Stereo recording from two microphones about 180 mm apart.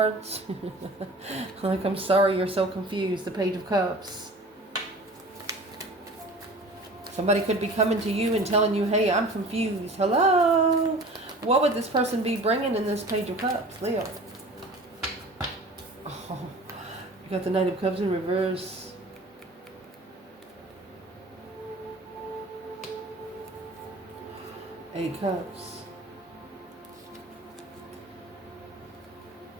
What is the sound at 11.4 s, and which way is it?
Speech, 35° right (ahead or behind).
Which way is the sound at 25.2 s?
35° right (ahead or behind).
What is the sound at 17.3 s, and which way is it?
Speech, 35° right (ahead or behind).